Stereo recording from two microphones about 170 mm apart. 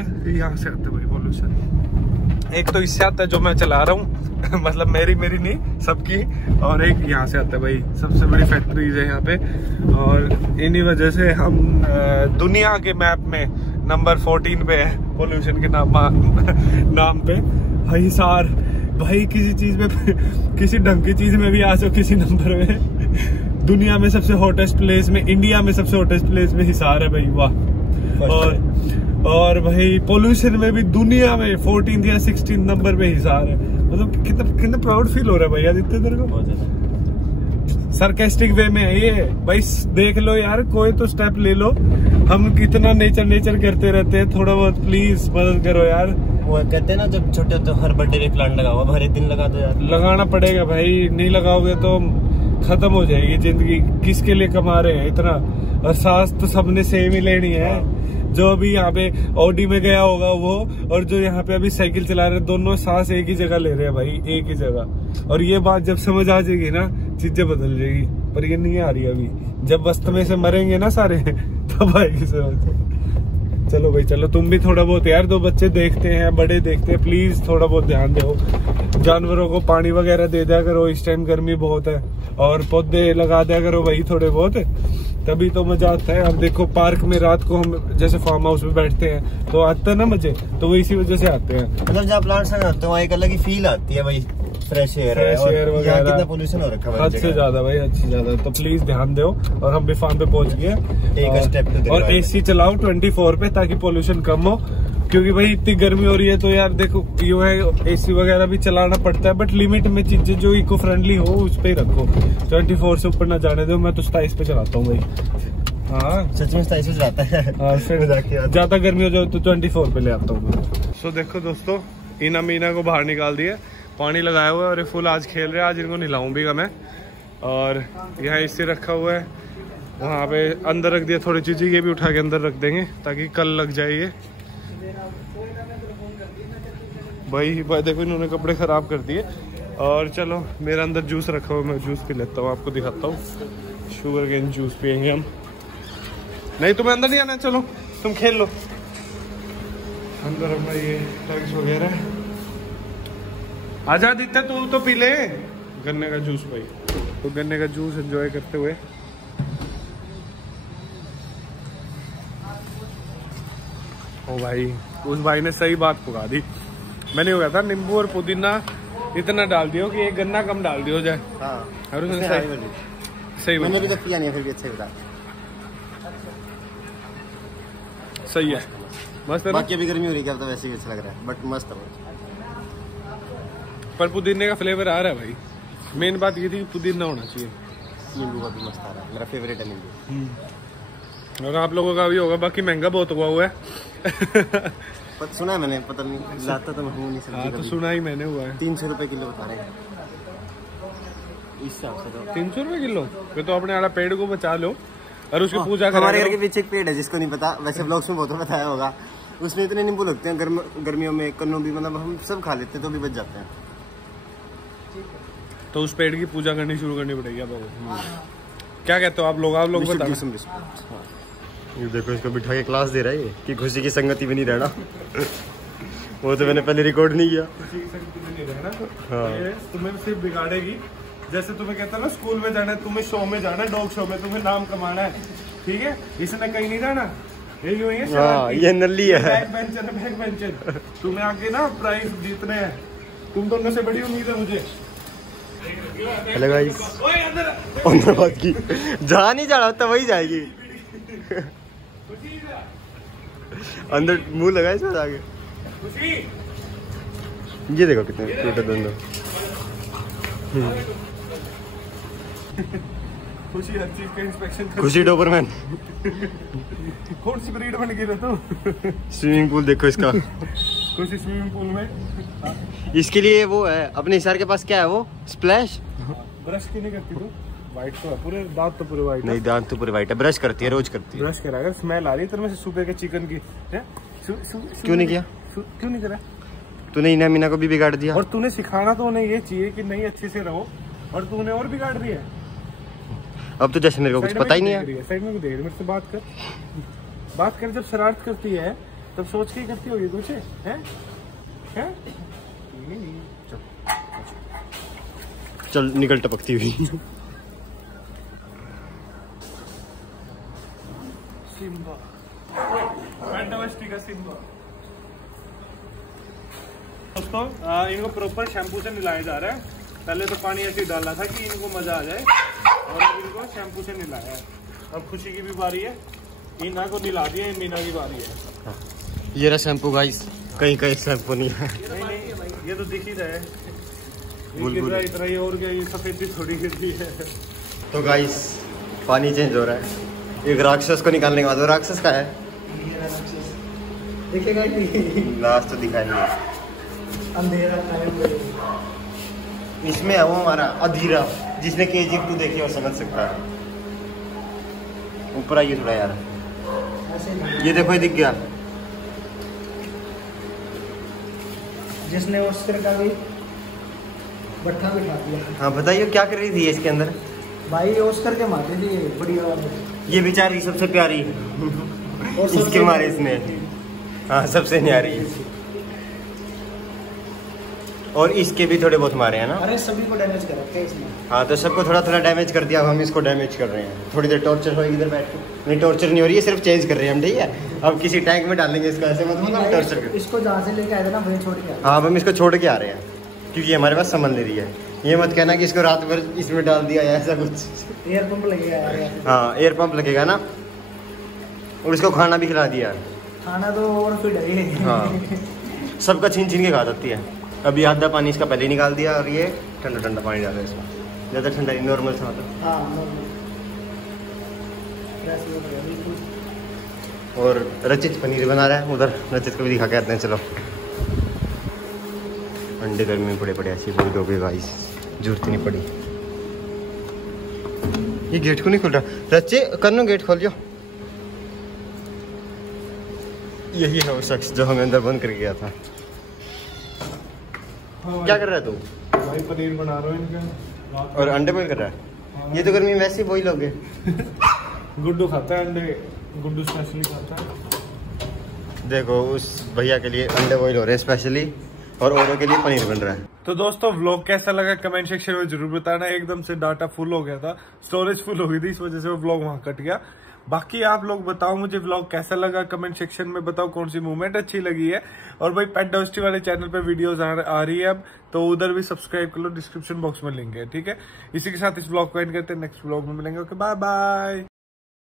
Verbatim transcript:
यहाँ से आते हुए इवोल्यूशन। एक तो इससे आता है जो मैं चला रहा हूँ मतलब मेरी मेरी नहीं सबकी, और एक यहाँ से आता है भाई, सबसे बड़ी फैक्ट्रीज है यहाँ पे। और इन्हीं वजह से हम दुनिया के मैप में नंबर फोर्टीन पे है पोल्यूशन के नाम नाम पे। भाई सार भाई किसी चीज में किसी ढंग की चीज में भी आ जाओ किसी नंबर में। दुनिया में सबसे हॉटेस्ट प्लेस में, इंडिया में सबसे हॉटेस्ट प्लेस में हिसार है भाई, वाह। और और भाई पोल्यूशन में भी दुनिया में फोर्टीन या सिक्सटीन नंबर पे हिसार है। मतलब कितना कितना प्राउड फील हो रहा है भाई आदित्य तेरे को। सरकास्टिक वे में है ये भाई, देख लो यार कोई तो स्टेप ले लो। हम कितना नेचर नेचर करते रहते हैं, थोड़ा बहुत प्लीज मदद करो यार। वो कहते हैं ना जब छोटे तो हर बर्थडे पे प्लांट लगाओ, अब हर एक दिन लगा दो यार। लगाना पड़ेगा भाई, नहीं लगाओगे तो खत्म हो जाएगी जिंदगी। किसके लिए कमा रहे हैं इतना, और सांस तो सबने सेम ही लेनी है। जो अभी यहाँ पे ऑडी में गया होगा वो, और जो यहाँ पे अभी साइकिल चला रहे हैं, दोनों सांस एक ही जगह ले रहे हैं भाई, एक ही जगह। और ये बात जब समझ आ जाएगी ना चीजें बदल जाएगी, पर ये नहीं आ रही अभी। जब वस्त में से मरेंगे ना सारे तब आएगी समझ। चलो भाई चलो, तुम भी थोड़ा बहुत यार, दो बच्चे देखते हैं बड़े देखते हैं, प्लीज थोड़ा बहुत ध्यान दो। जानवरों को पानी वगैरह दे दिया करो, इस टाइम गर्मी बहुत है, और पौधे लगा दिया करो भाई थोड़े बहुत, तभी तो मजा आता है। अब देखो पार्क में रात को हम जैसे फार्म हाउस में बैठते हैं तो आता है ना मजे, तो वो इसी वजह से आते हैं। मतलब जहाँ प्लांट्स लगाते हैं वहाँ एक अलग ही फील आती है भाई, फ्रेश एयर है, और यहाँ कितना पोल्यूशन हो रखा है हद से ज्यादा भाई, हद से ज्यादा। तो प्लीज ध्यान दो। और हम भी फार्म पे पहुंच गए, और एसी चलाओ ट्वेंटी फोर पे ताकि पोल्यूशन कम हो, क्योंकि भाई इतनी गर्मी हो रही है। तो यार देखो यो है, एसी वगैरह भी चलाना पड़ता है, बट लिमिट में चीजें जो इको फ्रेंडली हो उस पे ही रखो। ट्वेंटी फोर से ऊपर ना जाने दो। मैं तो सताइस पे चलाता हूँ भाई। हाँ सच में सताइस पे चलाता है। हाँ फिर ज्यादा गर्मी हो जाए तो ट्वेंटी फोर पे ले आता हूँ। सो देखो दोस्तों, इना मीना को बाहर निकाल दिया, पानी लगाया हुआ है, और ये फुल आज खेल रहे हैं। आज इनको नहलाऊं भी मैं, और यहाँ इससे रखा हुआ है, वहाँ पे अंदर रख दिया थोड़ी चीजें, ये भी उठा के अंदर रख देंगे ताकि कल लग जाए ये। भाई भाई देखो इन्होंने कपड़े खराब कर दिए। और चलो मेरा अंदर जूस रखा हुआ, मैं जूस पी लेता हूँ, आपको दिखाता हूँ। शुगर केन जूस पियेंगे हम। नहीं तुम्हें अंदर नहीं आना, चलो तुम खेल लो अंदर। अपना ये टैक्स वगैरह आजा दिखता, तू तो पी ले गन्ने का जूस भाई। तो गन्ने का जूस एंजॉय करते हुए ओ भाई, उस भाई ने सही बात पुगा दी। मैंने हो गया था नींबू और पुदीना इतना डाल दियो कि एक गन्ना कम डाल दियो जाए। हाँ, और उसने सही सही मैंने भी तो पिया नहीं, फिर भी अच्छा बता। सही है, मस्त है। बाकी अभी गर्मी हो रही है तो वैसे ही अच्छा लग रहा है, बट मस्त है। पर पुदीने का फ्लेवर आ रहा है भाई। मेन बात ये थी कि पुदीना होना चाहिए। नींबू का भी मस्त आ रहा है, मेरा फेवरेट है नींबू। और आप लोगों का भी होगा, बाकी महंगा बहुत हुआ हुआ है। सुना है मैंने, पता नहीं लाता तो मैं हूँ नहीं। हाँ तो सुना ही मैंने हुआ है। तीन सौ रुपए किलो बता रहे हैं इस हिसाब से। तो तीन सौ रुपए किलो फिर तो अपने आड़ा पेड़ को बचा लो और उसकी पूजा करो। हमारे घर के पीछे एक पेड़ है जिसको नहीं पता, वैसे ब्लॉग्स में बहुत बताया होगा। उसमें इतने नींबू लगते हैं गर्म गर्मियों में, कन्नू भी, मतलब हम सब खा लेते हैं तो भी बच जाते हैं। तो उस पेड़ की पूजा करनी शुरू करनी पड़ेगी अब। क्या कहते हो आप लोग? आप लोग बताओ। ये देखो इसको बिठा के क्लास दे रहा है कि खुशी की संगति में नहीं रहना। वो तो मैंने पहले रिकॉर्ड नहीं किया। खुशी की संगति में नहीं रहना हाँ। तो ये तुम्हें सिर्फ बिगाड़ेगी। जैसे तुम्हें कहता है ना स्कूल में जाना है, तुम्हें शो में जाना है, डॉग शो में, तुम्हें नाम कमाना है, ठीक है। इसने कहीं नहीं जाना, ये यूं है हाँ, ये नल्ली है, बैक बेंचर बैक बेंचर। तुम्हें आके ना प्राइज जीतने हैं, तुम दोनों से बड़ी उम्मीद है मुझे। हेलो गाइस, अंदर बात की जहाँ नहीं जाना होता वही जाएगी। अंदर मुंह लगा इसमें आगे। ये देखो कितने क्यूट है दोनों। खुशी हर चीज का इंस्पेक्शन। खुशी डोबरमैन। कौन सी ब्रीड बन गई तो? स्विमिंग पूल देखो इसका। खुशी स्विमिंग पूल में इसके लिए वो है अपने सर के पास क्या है वो स्प्लैश। ब्रश क्यों नहीं करती तू? वाइट तो है पूरे दांत तो पूरे वाइट। नहीं दांत तो पूरे वाइट है। ब्रश करती है रोज करती है। ब्रश करा अगर स्मेल आ रही है तेरे में से सुबह के चिकन की है? क्यों नहीं किया? क्यों नहीं करा? तूने इना मीना को भी बिगाड़ दिया। और तूने सिखाना तो उन्हें ये चाहिए कि नहीं अच्छे से रहो और तूने और बिगाड़ रही है। अब तो जैसे मेरे को कुछ पता ही नहीं है। साइड में भी देख मेरे से बात कर बात कर। जब शरारत करती है तब सोच के ही करती होगी कुछ है हैं? चल निकल टपकती हुई। सिम्बा का सिम्बा। दोस्तों इनको प्रॉपर शैम्पू से नहलाया जा रहा है। पहले तो पानी ऐसे डाला था कि इनको मजा आ जाए और इनको शैम्पू से नहलाया है। अब खुशी की भी बारी है। मीना को नहला दिया, मीना की बारी है। ये रहा शैम्पू गाइस। कहीं कहीं शैम्पू नहीं है। नहीं, नहीं, ये तो दिख ही रहा है। इतना ही और क्या ये सफेदी थोड़ी गिरती है। तो गाइस पानी चेंज हो रहा है। एक राक्षस को निकालने के बाद वो राक्षस का है। देखिए गाइस लास्ट तो दिखाई नहीं। अंधेरा टाइम इसमें है वो हमारा अधीरा। जिसने के जी एफ टू देखी वो समझ सकता है। ऊपर आइए थोड़ा यार। ये देखो ये दिख गया। जिसने ऑस्कर का भी बट्ठा बिठा दिया। हाँ बताइए क्या कर रही थी इसके अंदर? भाई ऑस्कर के मारे थी बढ़िया वाले। ये बेचारी सबसे प्यारी और इसके मारे इसने। हाँ सबसे न्यारी। और इसके भी थोड़े बहुत मारे हैं ना। अरे सभी को डैमेज कर रखा है इसने। हाँ तो सबको थोड़ा थोड़ा डैमेज कर दिया। अब हम इसको डैमेज कर रहे हैं। थोड़ी देर टॉर्चर होगी इधर बैठ के। नहीं टॉर्चर नहीं हो रही है, सिर्फ चेंज कर रहे हैं हम। ठीक है अब किसी टैंक में डालेंगे इसको। ऐसे मतलब हम टॉर्चर कर। इसको जहाँ से लेके आए थे ना वहीं छोड़ के। हाँ अब हम इसको छोड़ के आ रहे हैं क्योंकि हमारे पास सामान ले रही है। ये मत कहना कि इसको रात भर इसमें डाल दिया या ऐसा कुछ। एयर पंप लगेगा। हाँ एयर पंप लगेगा ना। और इसको खाना भी खिला दिया। खाना तो और फिर है। हाँ सबका छीन छीन के खा जाती है। अभी आधा पानी इसका पहले निकाल दिया और ये ठंडा ठंडा पानी डाला है इसमें। ज़्यादा ठंडा नहीं नॉर्मल सा होता। और रचित पनीर बना रहा है उधर। रचित को भी दिखा के आते हैं। चलो अंडे गर्मी में पड़े पड़े ऐसे बोल दो गाइस। जरूरत नहीं पड़ी। ये गेट को नहीं खोल रहा। रचित करनो गेट खोल जो। यही है वो शख्स जो हमें अंदर बंद कर गया था। हाँ, क्या कर रहा है तू? भाई पनीर बना रहा है इनका। और अंडे बॉईल कर रहा है। हाँ, ये तो गर्मी में वैसे ही बॉईल हो गए। गुड्डू खाता है अंडे। गुड्डू स्पेशली खाता है। देखो उस भैया के लिए अंडे बॉईल हो रहे हैं स्पेशली और औरों के लिए पनीर बन रहा है। तो दोस्तों व्लॉग कैसा लगा कमेंट सेक्शन में जरूर बताना। एकदम से डाटा फुल हो गया था, स्टोरेज फुल हो गई थी, इस वजह से वो व्लॉग वहां कट गया। बाकी आप लोग बताओ मुझे व्लॉग कैसा लगा कमेंट सेक्शन में बताओ। कौन सी मूवमेंट अच्छी लगी है। और भाई पेट डाइवर्सिटी वाले चैनल पे वीडियोस आ, आ रही है अब, तो उधर भी सब्सक्राइब कर लो। डिस्क्रिप्शन बॉक्स में लिंक है। ठीक है इसी के साथ इस व्लॉग को एंड करते हैं। नेक्स्ट व्लॉग में मिलेंगे। Okay bye bye.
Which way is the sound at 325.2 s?
15° left (ahead or behind).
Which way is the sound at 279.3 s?
5° right (ahead or behind).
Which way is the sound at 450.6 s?
30° left (ahead or behind).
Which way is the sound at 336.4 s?
20° left (ahead or behind).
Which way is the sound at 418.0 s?
20° left (ahead or behind).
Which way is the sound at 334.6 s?
15° left (ahead or behind).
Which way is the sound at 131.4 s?
30° left (ahead or behind).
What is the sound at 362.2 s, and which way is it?
A man's voice, 55° left (ahead or behind).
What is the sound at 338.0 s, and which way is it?
A man's voice, 5° left (ahead or behind).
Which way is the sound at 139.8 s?
10° left (ahead or behind).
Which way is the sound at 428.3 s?
5° left (ahead or behind).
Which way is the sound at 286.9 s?
10° left (ahead or behind).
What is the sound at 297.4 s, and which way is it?
Speech, 10° right (ahead or behind).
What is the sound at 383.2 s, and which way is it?
A man's voice, 10° left (ahead or behind).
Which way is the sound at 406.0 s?
10° left (ahead or behind).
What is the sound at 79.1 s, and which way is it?
Speech, 5° left (ahead or behind).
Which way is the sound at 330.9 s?
10° left (ahead or behind).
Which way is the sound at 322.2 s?
60° right (ahead or behind).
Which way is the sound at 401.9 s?
15° left (ahead or behind).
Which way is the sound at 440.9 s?
10° left (ahead or behind).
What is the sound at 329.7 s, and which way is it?
Speech, 10° left (ahead or behind).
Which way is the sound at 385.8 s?
Centre (ahead or behind).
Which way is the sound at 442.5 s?
20° left (ahead or behind).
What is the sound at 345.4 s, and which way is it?
A man's voice, 15° left (ahead or behind).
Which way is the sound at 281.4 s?
10° left (ahead or behind).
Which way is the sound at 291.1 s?
10° right (ahead or behind).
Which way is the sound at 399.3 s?
10° left (ahead or behind).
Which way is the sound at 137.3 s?
10° left (ahead or behind).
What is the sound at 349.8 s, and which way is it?
A man's voice, 15° left (ahead or behind).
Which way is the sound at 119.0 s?
5° left (ahead or behind).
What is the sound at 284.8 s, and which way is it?
Speech, 5° left (ahead or behind).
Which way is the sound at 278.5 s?
25° right (ahead or behind).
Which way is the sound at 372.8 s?
5° left (ahead or behind).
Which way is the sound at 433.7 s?
10° left (ahead or behind).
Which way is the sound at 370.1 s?
10° left (ahead or behind).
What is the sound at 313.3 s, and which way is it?
A man's voice, 10° right (ahead or behind).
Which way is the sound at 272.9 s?
Centre (ahead or behind).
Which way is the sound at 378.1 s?
15° left (ahead or behind).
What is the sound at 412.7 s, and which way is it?
A man's voice, 55° left (ahead or behind).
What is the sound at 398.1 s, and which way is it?
A man's voice, 55° left (ahead or behind).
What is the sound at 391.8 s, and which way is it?
A man's voice, 10° left (ahead or behind).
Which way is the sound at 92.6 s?
Centre (ahead or behind).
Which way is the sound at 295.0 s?
10° right (ahead or behind).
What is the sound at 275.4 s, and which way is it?
Speech, centre (ahead or behind).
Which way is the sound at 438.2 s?
10° left (ahead or behind).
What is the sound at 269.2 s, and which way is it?
A man's voice, 15° right (ahead or behind).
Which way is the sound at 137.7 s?
35° left (ahead or behind).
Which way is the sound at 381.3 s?
10° left (ahead or behind).